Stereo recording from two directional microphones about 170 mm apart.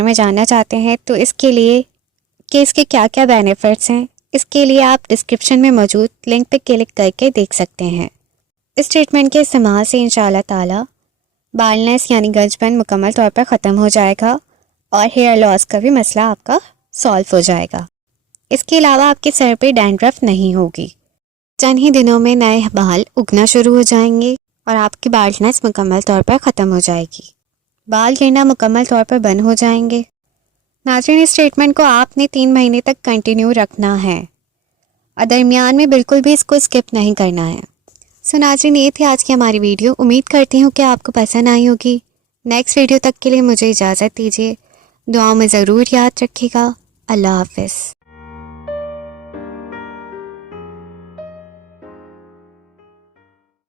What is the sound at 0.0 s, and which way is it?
Speech, 40° right (ahead or behind).